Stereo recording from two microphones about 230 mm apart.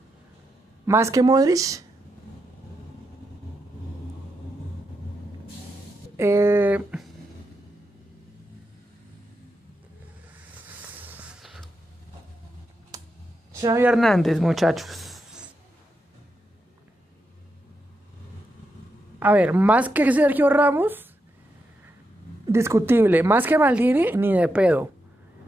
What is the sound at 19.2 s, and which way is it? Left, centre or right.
A woman's voice, centre.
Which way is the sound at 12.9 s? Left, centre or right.
Centre.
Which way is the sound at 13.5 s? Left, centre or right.
Centre.